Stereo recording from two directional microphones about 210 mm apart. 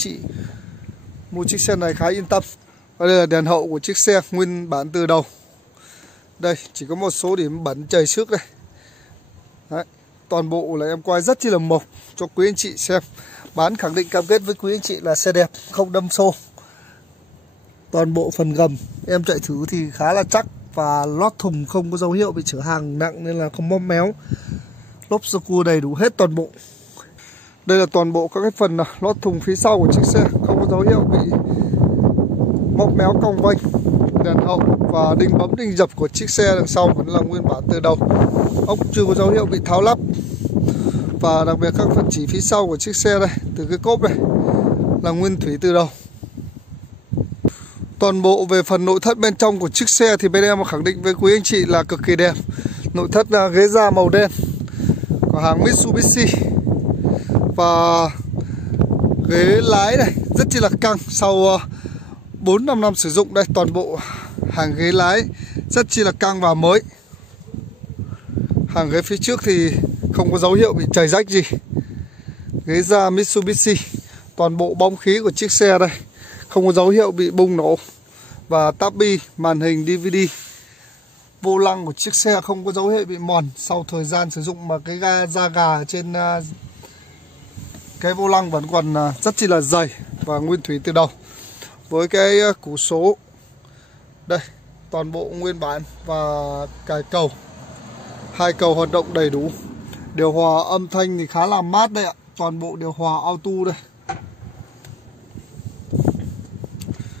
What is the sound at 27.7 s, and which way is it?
Speech, 10° left (ahead or behind).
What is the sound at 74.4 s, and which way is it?
Speech, 5° left (ahead or behind).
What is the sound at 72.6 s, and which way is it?
Speech, 5° right (ahead or behind).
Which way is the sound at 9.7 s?
5° left (ahead or behind).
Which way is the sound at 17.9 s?
15° left (ahead or behind).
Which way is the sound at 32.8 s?
10° left (ahead or behind).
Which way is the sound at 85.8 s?
20° left (ahead or behind).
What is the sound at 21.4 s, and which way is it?
Speech, 15° left (ahead or behind).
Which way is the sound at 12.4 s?
Centre (ahead or behind).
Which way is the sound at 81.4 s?
5° left (ahead or behind).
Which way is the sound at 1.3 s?
5° left (ahead or behind).